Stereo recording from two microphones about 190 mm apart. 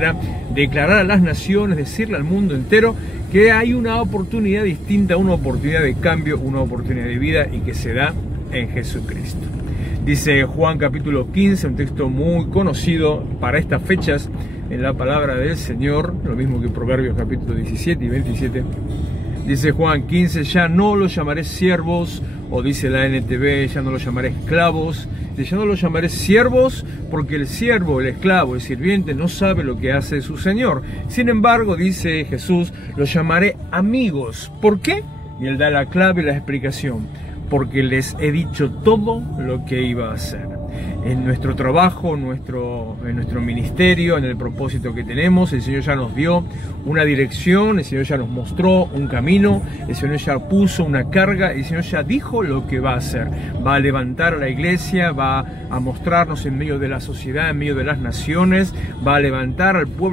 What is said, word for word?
Declarar a las naciones, decirle al mundo entero que hay una oportunidad distinta, una oportunidad de cambio, una oportunidad de vida y que se da en Jesucristo. Dice Juan capítulo quince, un texto muy conocido para estas fechas en la palabra del Señor, lo mismo que Proverbios capítulo diecisiete y veintisiete. Dice Juan quince, ya no los llamaré siervos, o dice la N T V, ya no los llamaré esclavos, ya no los llamaré siervos, porque el siervo, el esclavo, el sirviente no sabe lo que hace su Señor. Sin embargo, dice Jesús, los llamaré amigos. ¿Por qué? Y él da la clave y la explicación. Porque les he dicho todo lo que iba a hacer. En nuestro trabajo, nuestro, en nuestro ministerio, en el propósito que tenemos, el Señor ya nos dio una dirección, el Señor ya nos mostró un camino, el Señor ya puso una carga, el Señor ya dijo lo que va a hacer. Va a levantar a la iglesia, va a mostrarnos en medio de la sociedad, en medio de las naciones, va a levantar al pueblo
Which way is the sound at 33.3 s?
60° left (ahead or behind).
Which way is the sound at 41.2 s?
Centre (ahead or behind).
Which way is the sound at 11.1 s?
Centre (ahead or behind).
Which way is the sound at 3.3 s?
Centre (ahead or behind).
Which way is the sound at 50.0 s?
5° right (ahead or behind).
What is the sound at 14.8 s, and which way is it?
Speech, 5° right (ahead or behind).